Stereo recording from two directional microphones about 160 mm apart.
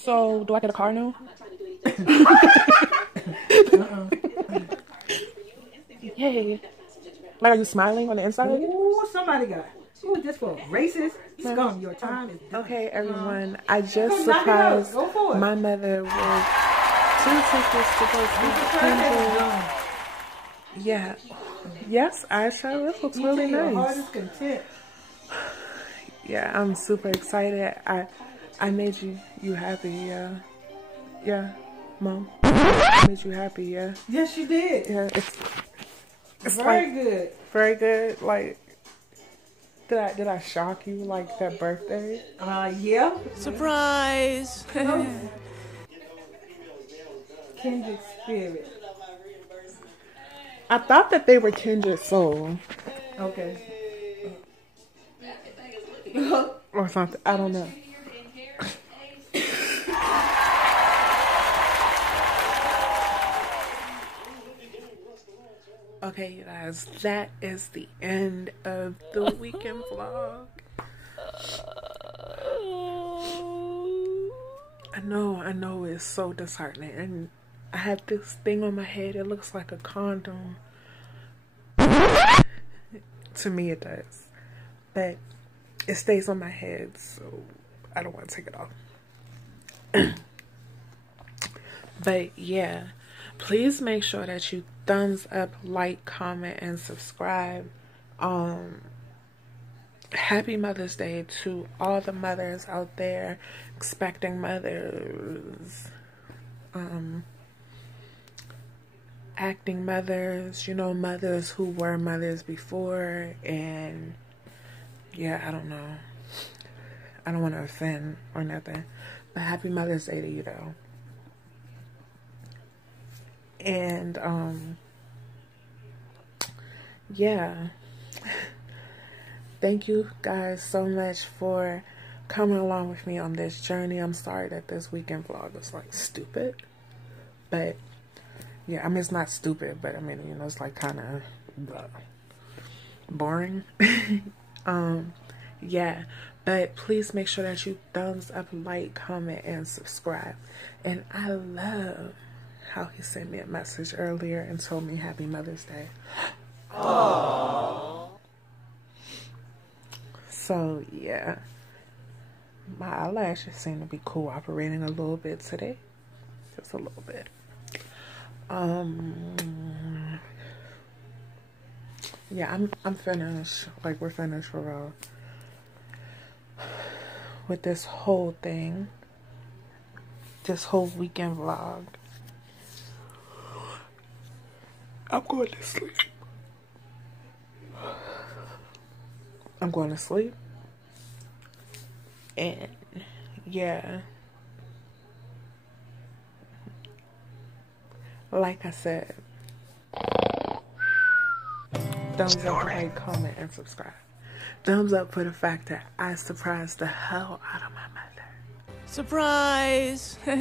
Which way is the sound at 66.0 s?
15° right (ahead or behind).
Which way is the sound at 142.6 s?
30° right (ahead or behind).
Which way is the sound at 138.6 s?
20° right (ahead or behind).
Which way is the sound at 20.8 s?
15° right (ahead or behind).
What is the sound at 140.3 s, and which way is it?
Speech, 25° right (ahead or behind).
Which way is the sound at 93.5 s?
10° right (ahead or behind).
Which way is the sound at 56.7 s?
10° right (ahead or behind).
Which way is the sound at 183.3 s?
10° right (ahead or behind).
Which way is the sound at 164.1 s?
10° right (ahead or behind).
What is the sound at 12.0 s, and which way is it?
Speech, 15° right (ahead or behind).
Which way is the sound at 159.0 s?
20° right (ahead or behind).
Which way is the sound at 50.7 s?
10° right (ahead or behind).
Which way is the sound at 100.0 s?
5° right (ahead or behind).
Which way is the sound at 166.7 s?
15° right (ahead or behind).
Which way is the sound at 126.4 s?
25° right (ahead or behind).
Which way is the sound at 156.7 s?
Centre (ahead or behind).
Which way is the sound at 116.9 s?
10° right (ahead or behind).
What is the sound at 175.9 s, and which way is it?
Gasp, 15° right (ahead or behind).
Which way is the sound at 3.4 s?
35° right (ahead or behind).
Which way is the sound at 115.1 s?
15° right (ahead or behind).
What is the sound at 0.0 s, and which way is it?
Speech, 35° right (ahead or behind).